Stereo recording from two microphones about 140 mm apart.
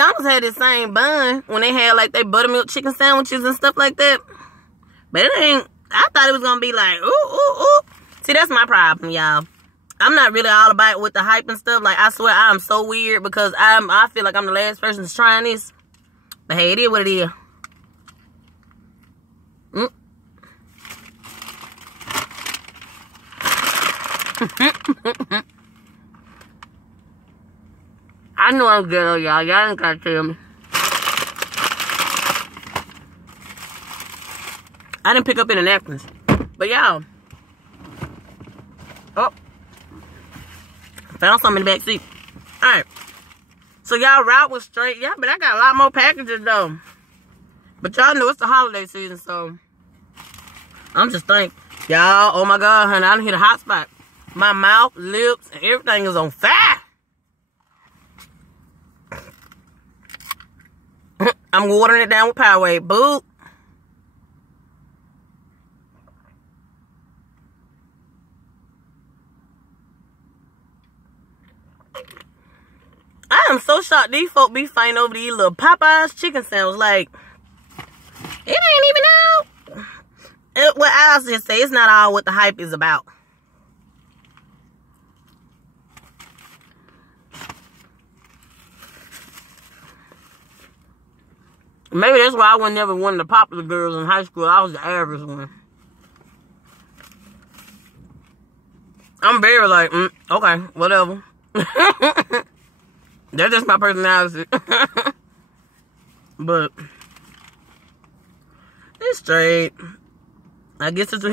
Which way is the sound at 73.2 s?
15° right (ahead or behind).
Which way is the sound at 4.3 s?
15° right (ahead or behind).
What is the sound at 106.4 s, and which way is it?
A man's voice, 15° right (ahead or behind).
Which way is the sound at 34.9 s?
20° right (ahead or behind).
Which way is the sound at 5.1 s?
15° right (ahead or behind).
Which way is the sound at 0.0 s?
25° right (ahead or behind).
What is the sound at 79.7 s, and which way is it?
A woman's voice, 25° right (ahead or behind).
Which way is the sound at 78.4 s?
20° right (ahead or behind).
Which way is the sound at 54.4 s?
20° right (ahead or behind).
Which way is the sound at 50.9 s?
20° right (ahead or behind).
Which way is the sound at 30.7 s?
Centre (ahead or behind).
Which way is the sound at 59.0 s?
25° right (ahead or behind).